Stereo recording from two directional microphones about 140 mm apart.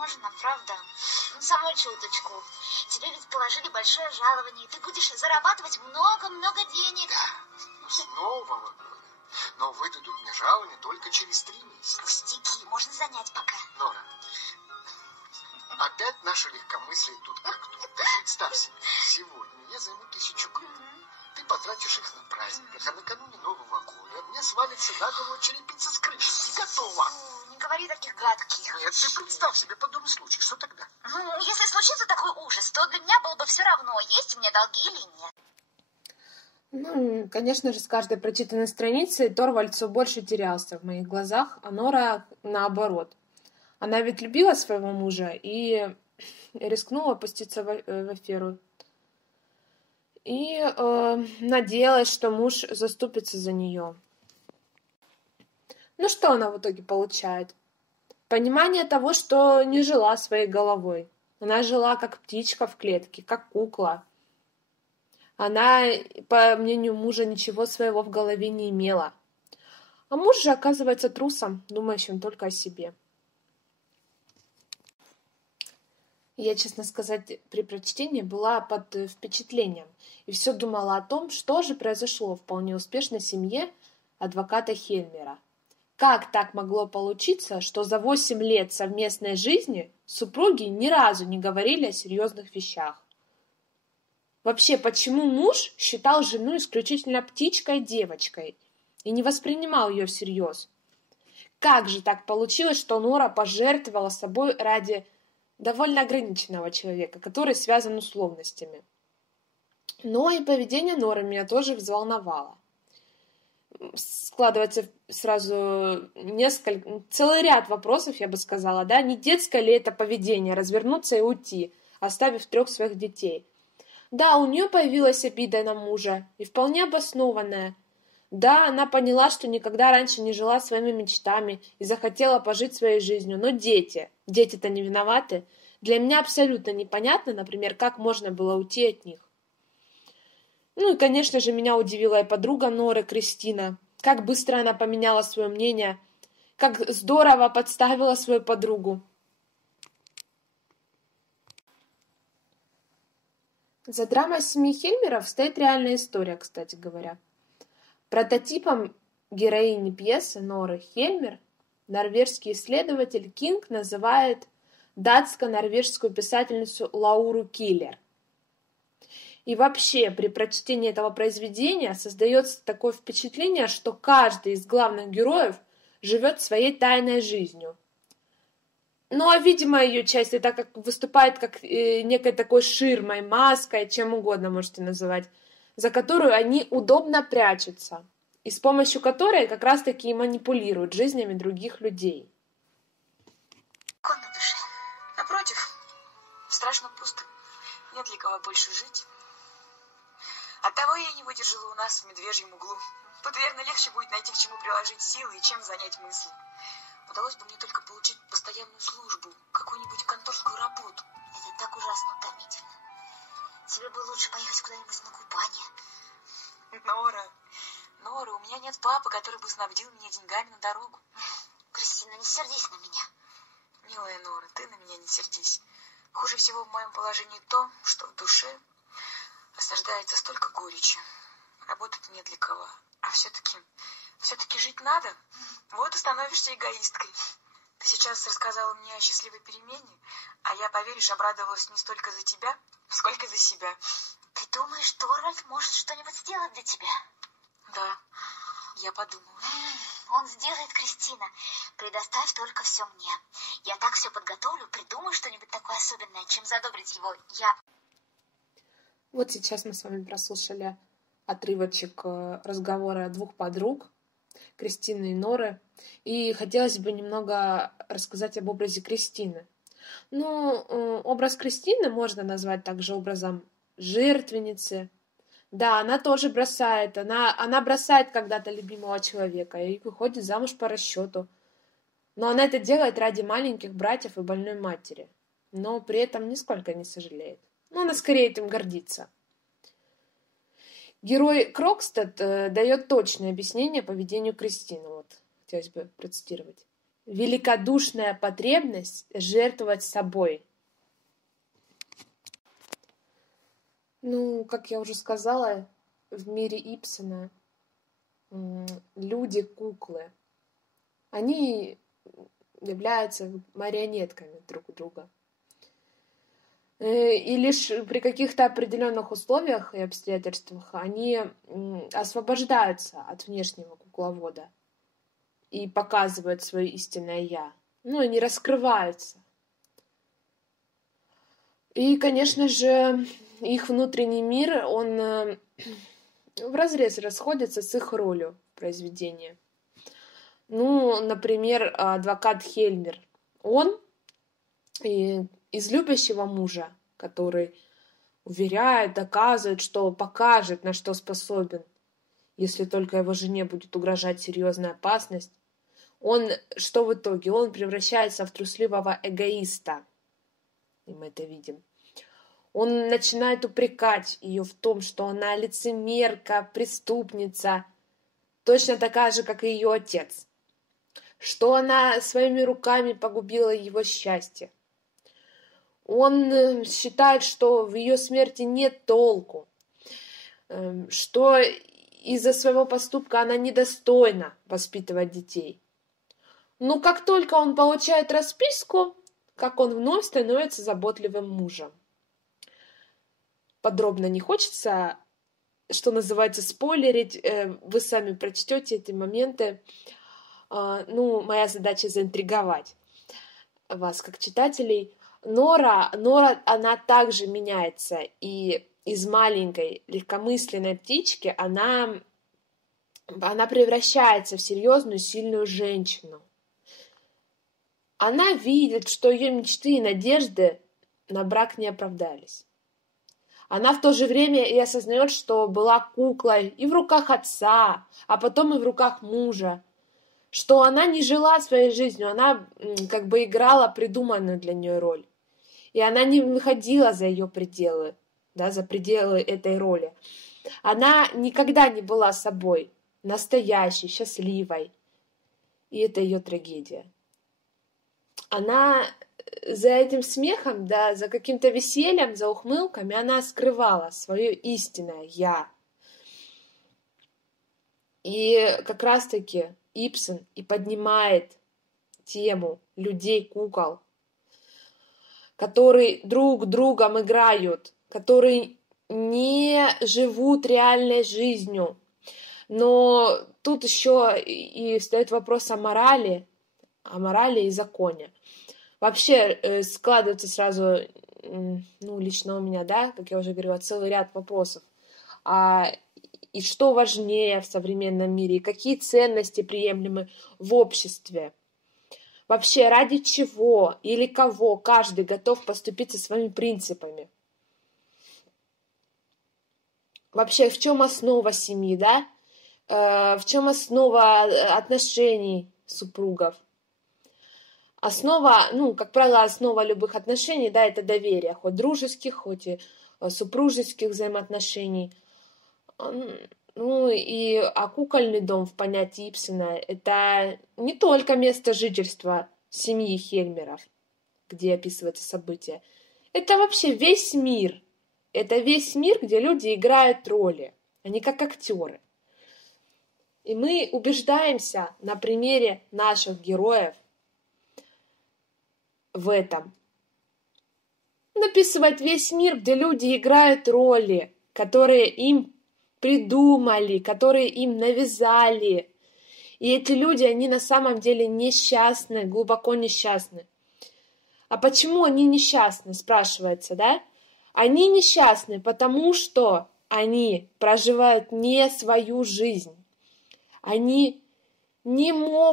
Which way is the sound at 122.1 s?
75° left (ahead or behind).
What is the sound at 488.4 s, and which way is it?
Speech, 40° left (ahead or behind).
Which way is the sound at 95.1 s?
65° left (ahead or behind).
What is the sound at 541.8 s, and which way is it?
A woman's voice, 60° left (ahead or behind).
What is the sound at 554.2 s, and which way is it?
A woman's voice, 65° left (ahead or behind).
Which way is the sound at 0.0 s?
20° left (ahead or behind).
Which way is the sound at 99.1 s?
70° left (ahead or behind).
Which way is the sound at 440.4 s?
65° left (ahead or behind).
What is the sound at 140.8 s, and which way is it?
Speech, 70° left (ahead or behind).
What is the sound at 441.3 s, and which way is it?
A woman's voice, 50° left (ahead or behind).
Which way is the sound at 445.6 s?
65° left (ahead or behind).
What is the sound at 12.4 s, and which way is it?
A woman's voice, 20° left (ahead or behind).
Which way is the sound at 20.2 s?
20° left (ahead or behind).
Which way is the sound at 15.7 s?
20° left (ahead or behind).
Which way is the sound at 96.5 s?
65° left (ahead or behind).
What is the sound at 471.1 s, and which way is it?
Speech, 55° left (ahead or behind).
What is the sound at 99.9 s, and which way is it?
Speech, 10° left (ahead or behind).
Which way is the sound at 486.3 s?
50° left (ahead or behind).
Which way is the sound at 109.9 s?
65° left (ahead or behind).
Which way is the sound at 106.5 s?
65° left (ahead or behind).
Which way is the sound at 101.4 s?
75° left (ahead or behind).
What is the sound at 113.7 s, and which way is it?
Speech, 65° left (ahead or behind).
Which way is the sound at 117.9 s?
70° left (ahead or behind).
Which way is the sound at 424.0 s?
65° left (ahead or behind).